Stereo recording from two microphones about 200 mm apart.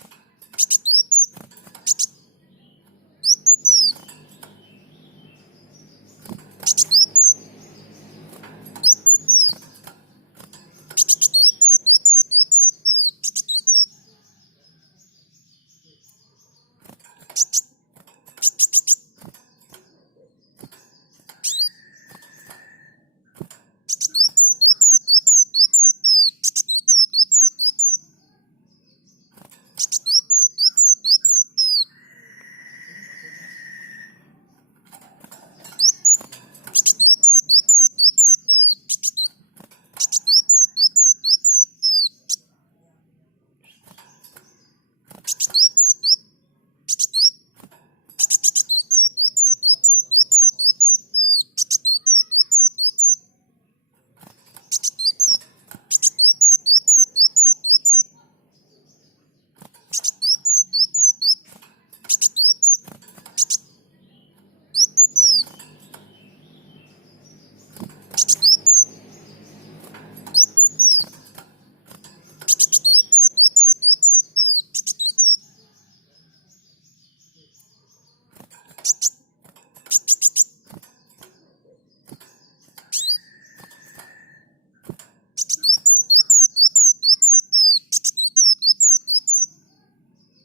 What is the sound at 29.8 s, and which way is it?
Chirp, 20° right (ahead or behind).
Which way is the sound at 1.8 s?
20° right (ahead or behind).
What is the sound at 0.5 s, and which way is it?
Bird, 10° right (ahead or behind).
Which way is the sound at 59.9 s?
20° right (ahead or behind).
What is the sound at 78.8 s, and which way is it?
Mouse, 20° right (ahead or behind).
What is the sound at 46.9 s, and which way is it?
Chirp, 20° right (ahead or behind).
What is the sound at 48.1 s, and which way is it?
Owl, 10° right (ahead or behind).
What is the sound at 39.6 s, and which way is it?
Chirp, 20° right (ahead or behind).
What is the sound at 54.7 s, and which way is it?
Chirp, 20° right (ahead or behind).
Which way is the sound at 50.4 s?
15° right (ahead or behind).